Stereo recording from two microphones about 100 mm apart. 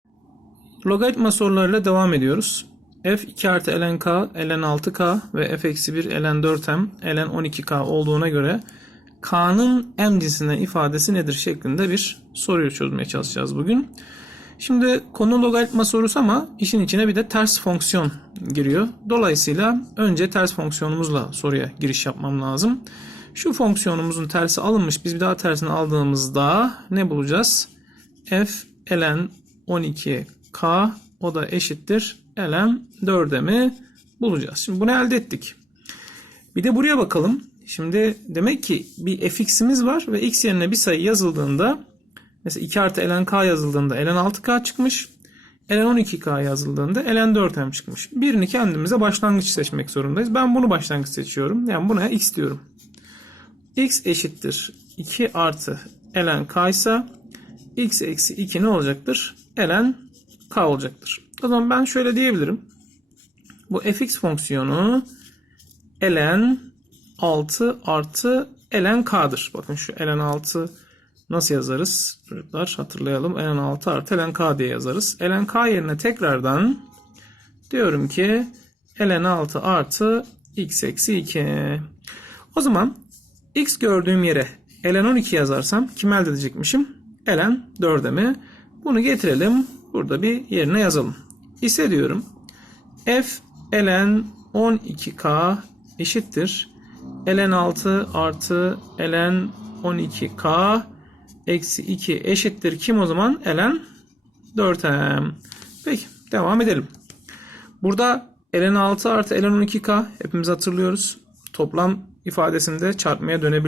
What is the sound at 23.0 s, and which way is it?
Speech, 30° right (ahead or behind).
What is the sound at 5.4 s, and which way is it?
Speech, 15° right (ahead or behind).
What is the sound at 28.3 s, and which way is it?
Speech, 30° right (ahead or behind).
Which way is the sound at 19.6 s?
25° right (ahead or behind).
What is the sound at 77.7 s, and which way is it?
Speech, 25° right (ahead or behind).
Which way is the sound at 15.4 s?
15° right (ahead or behind).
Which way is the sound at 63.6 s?
30° right (ahead or behind).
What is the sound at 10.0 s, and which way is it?
Speech, 25° right (ahead or behind).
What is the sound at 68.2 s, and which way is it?
Speech, 20° right (ahead or behind).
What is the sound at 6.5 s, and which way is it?
Speech, 25° right (ahead or behind).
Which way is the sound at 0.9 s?
25° right (ahead or behind).